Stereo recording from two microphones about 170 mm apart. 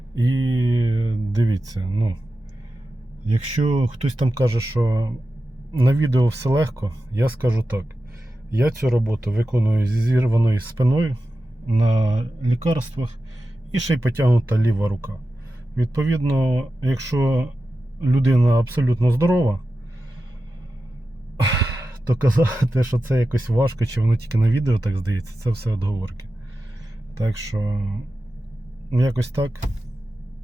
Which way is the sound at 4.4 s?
15° right (ahead or behind).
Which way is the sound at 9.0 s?
10° right (ahead or behind).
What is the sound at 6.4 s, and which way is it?
Speech, 20° right (ahead or behind).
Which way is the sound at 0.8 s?
25° right (ahead or behind).